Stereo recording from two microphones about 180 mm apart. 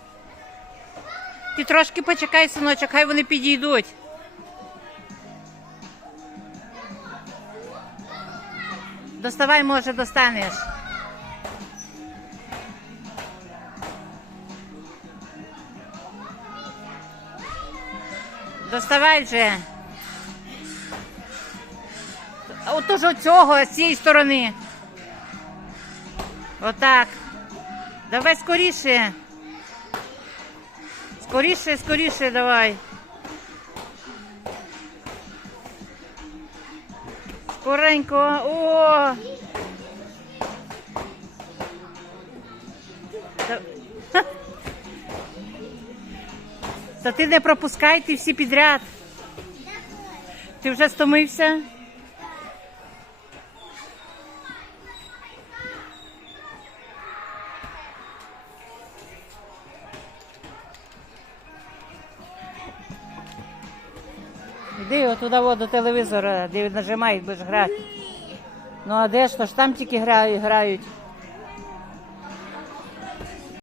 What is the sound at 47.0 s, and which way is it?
Speech, 15° right (ahead or behind).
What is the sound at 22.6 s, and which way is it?
Speech, 15° right (ahead or behind).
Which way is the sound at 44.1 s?
10° right (ahead or behind).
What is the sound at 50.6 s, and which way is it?
Speech, 10° right (ahead or behind).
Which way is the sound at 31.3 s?
15° right (ahead or behind).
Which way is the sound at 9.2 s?
15° right (ahead or behind).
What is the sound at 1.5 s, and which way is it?
Speech, 10° right (ahead or behind).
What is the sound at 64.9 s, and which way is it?
A woman's voice, 20° right (ahead or behind).